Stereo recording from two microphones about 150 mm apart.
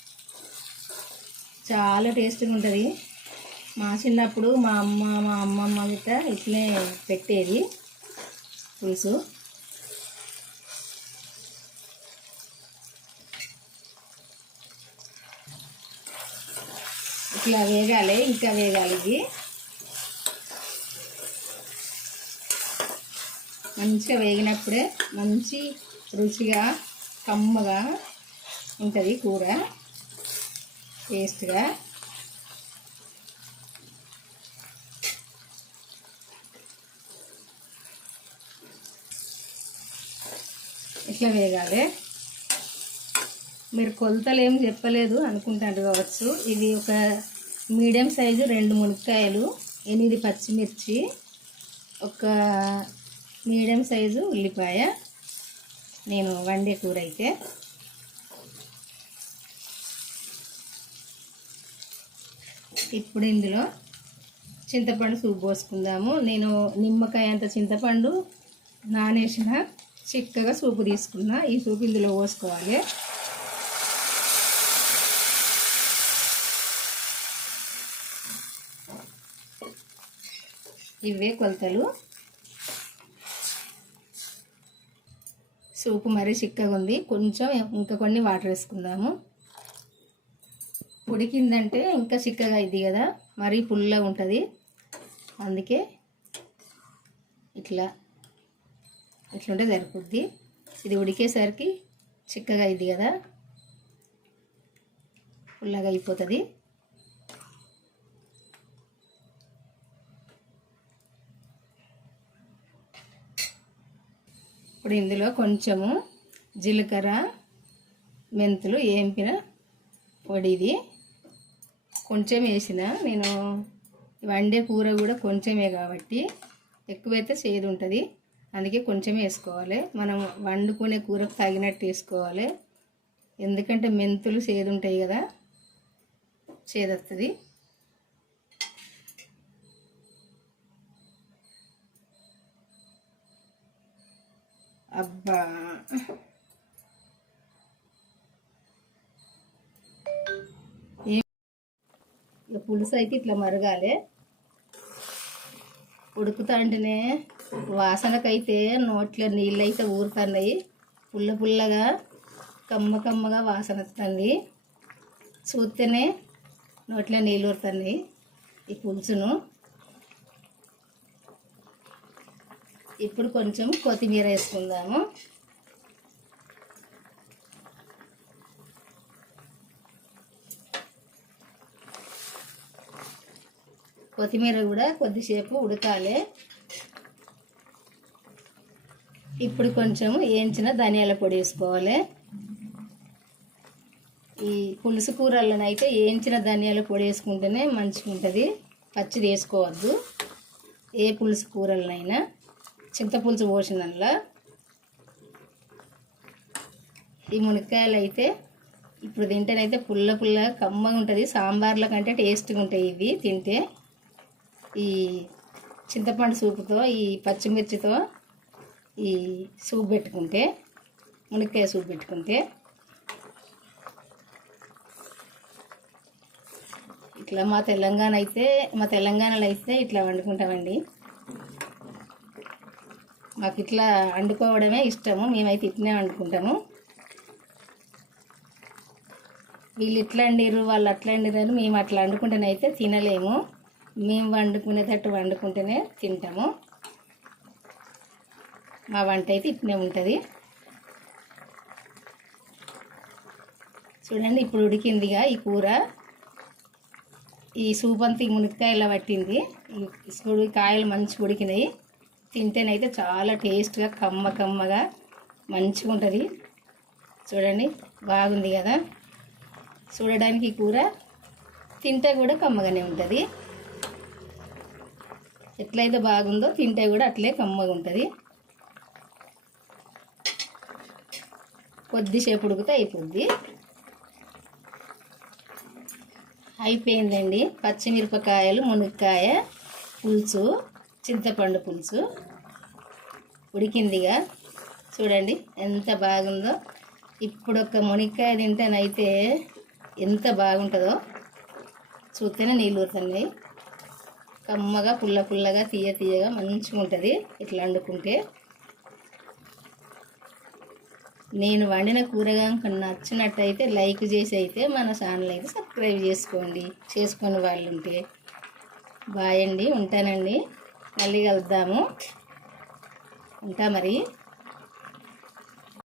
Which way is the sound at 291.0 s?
50° right (ahead or behind).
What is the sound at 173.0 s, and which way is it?
Speech, 55° right (ahead or behind).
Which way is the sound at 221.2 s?
50° right (ahead or behind).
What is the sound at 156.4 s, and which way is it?
A woman's voice, 55° right (ahead or behind).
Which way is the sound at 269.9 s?
50° right (ahead or behind).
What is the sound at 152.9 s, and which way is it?
A woman's voice, 55° right (ahead or behind).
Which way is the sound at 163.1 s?
55° right (ahead or behind).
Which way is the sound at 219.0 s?
55° right (ahead or behind).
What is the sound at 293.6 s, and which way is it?
Speech, 55° right (ahead or behind).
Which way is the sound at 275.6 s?
55° right (ahead or behind).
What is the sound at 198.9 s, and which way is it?
Speech, 55° right (ahead or behind).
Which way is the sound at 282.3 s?
55° right (ahead or behind).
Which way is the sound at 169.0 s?
50° right (ahead or behind).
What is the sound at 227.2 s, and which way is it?
Speech, 50° right (ahead or behind).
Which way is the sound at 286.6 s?
55° right (ahead or behind).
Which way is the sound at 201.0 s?
50° right (ahead or behind).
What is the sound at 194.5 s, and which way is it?
Speech, 50° right (ahead or behind).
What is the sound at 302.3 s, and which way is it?
Speech, 45° right (ahead or behind).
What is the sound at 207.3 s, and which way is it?
Speech, 60° right (ahead or behind).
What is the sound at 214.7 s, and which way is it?
Speech, 55° right (ahead or behind).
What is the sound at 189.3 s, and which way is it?
Speech, 45° right (ahead or behind).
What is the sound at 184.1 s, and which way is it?
Speech, 55° right (ahead or behind).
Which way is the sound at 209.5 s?
50° right (ahead or behind).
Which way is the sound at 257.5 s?
45° right (ahead or behind).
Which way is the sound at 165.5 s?
55° right (ahead or behind).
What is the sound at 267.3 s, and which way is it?
Speech, 45° right (ahead or behind).